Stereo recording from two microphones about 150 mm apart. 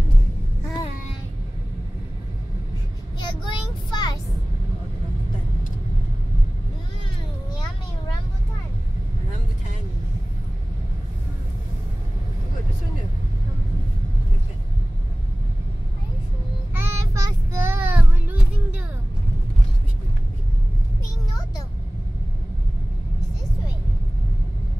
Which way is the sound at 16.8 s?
20° right (ahead or behind).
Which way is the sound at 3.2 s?
30° left (ahead or behind).